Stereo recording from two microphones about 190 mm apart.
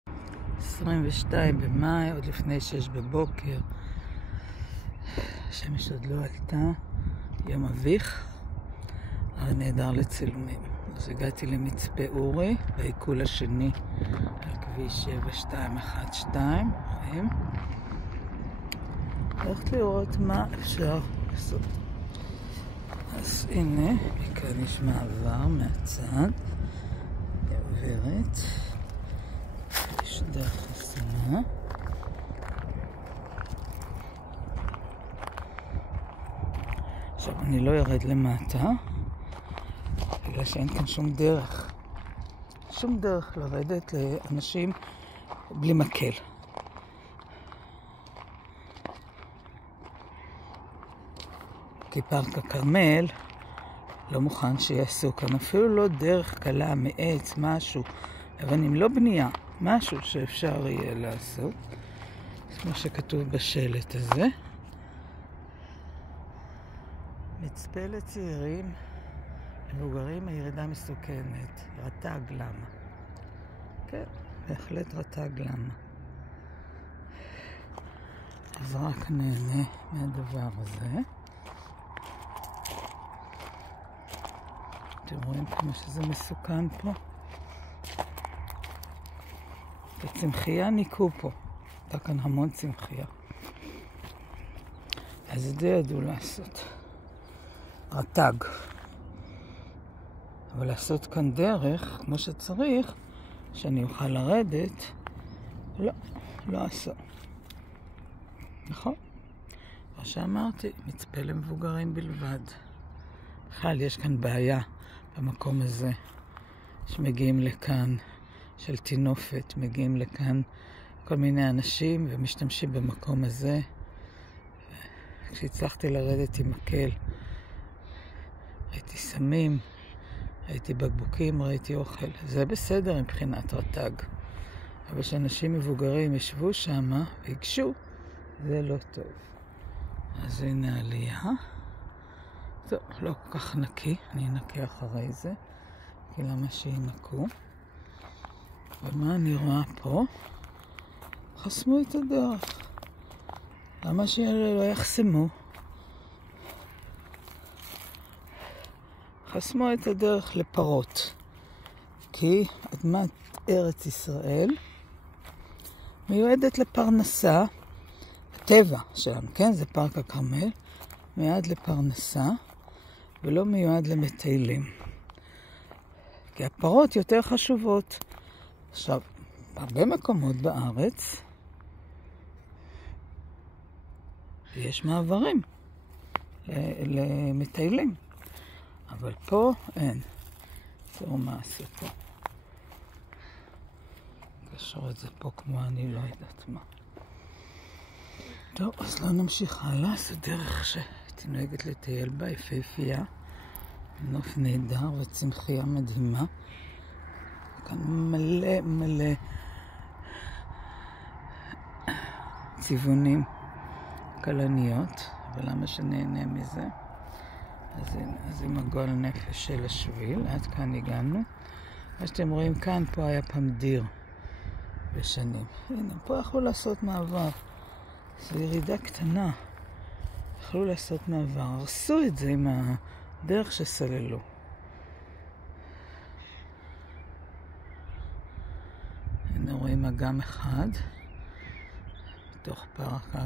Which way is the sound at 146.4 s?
20° left (ahead or behind).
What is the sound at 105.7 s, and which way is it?
Speech, 5° right (ahead or behind).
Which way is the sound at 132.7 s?
5° left (ahead or behind).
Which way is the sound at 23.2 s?
10° left (ahead or behind).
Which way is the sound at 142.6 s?
Centre (ahead or behind).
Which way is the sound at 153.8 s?
20° left (ahead or behind).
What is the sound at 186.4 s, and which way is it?
Speech, 5° left (ahead or behind).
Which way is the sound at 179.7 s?
20° left (ahead or behind).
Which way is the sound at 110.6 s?
5° left (ahead or behind).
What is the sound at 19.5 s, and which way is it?
Speech, 15° left (ahead or behind).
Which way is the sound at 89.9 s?
10° left (ahead or behind).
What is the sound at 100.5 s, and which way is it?
Speech, 5° left (ahead or behind).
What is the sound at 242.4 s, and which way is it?
Speech, 10° left (ahead or behind).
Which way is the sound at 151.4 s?
20° left (ahead or behind).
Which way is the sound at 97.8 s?
10° left (ahead or behind).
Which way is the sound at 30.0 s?
30° right (ahead or behind).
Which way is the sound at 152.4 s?
Centre (ahead or behind).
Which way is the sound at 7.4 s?
Centre (ahead or behind).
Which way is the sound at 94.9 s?
Centre (ahead or behind).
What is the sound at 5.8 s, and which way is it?
Speech, 15° right (ahead or behind).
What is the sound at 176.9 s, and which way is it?
Speech, 15° left (ahead or behind).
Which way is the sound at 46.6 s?
10° right (ahead or behind).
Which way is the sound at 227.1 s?
Centre (ahead or behind).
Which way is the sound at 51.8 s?
20° left (ahead or behind).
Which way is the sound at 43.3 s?
20° left (ahead or behind).